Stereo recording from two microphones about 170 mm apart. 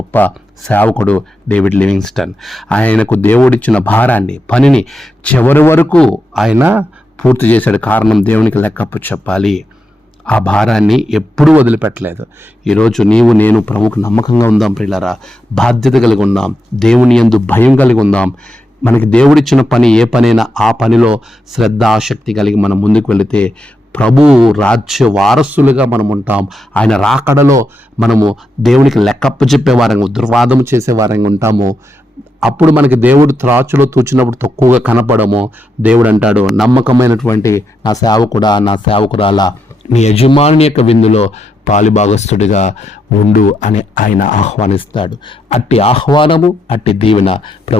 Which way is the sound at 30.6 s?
15° right (ahead or behind).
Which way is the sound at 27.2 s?
15° right (ahead or behind).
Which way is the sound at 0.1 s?
10° left (ahead or behind).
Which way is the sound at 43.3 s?
55° left (ahead or behind).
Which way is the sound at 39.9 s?
40° left (ahead or behind).